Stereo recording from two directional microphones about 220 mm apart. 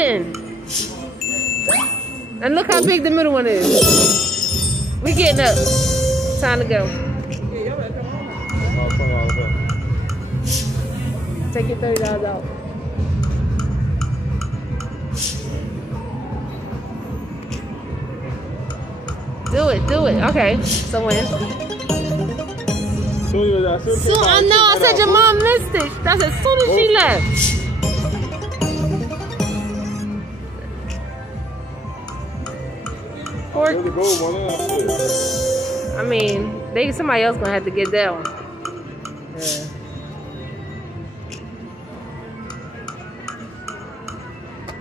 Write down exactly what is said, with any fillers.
And look how big the middle one is. We getting up. Time to go. Take your thirty dollars out. Do it, do it. Okay, so when? Soon as I said, so, I know, I said your mom missed it. That's as soon as she left. Or, I mean, they somebody else gonna have to get that one. Yeah.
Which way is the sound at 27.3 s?
5° left (ahead or behind).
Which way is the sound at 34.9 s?
Centre (ahead or behind).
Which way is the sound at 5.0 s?
5° right (ahead or behind).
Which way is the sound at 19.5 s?
5° right (ahead or behind).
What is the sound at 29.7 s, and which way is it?
Music, 15° right (ahead or behind).